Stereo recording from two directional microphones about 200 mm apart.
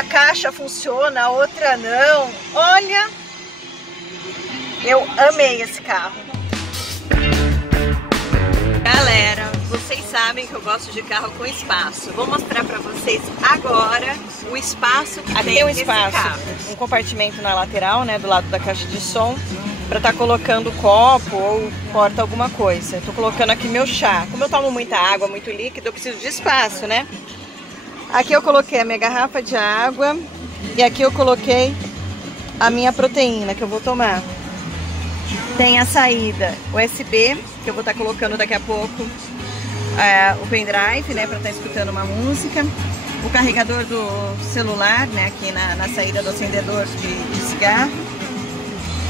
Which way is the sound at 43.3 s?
15° left (ahead or behind).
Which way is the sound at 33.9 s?
10° left (ahead or behind).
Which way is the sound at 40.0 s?
5° left (ahead or behind).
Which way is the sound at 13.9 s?
Centre (ahead or behind).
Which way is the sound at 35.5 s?
15° left (ahead or behind).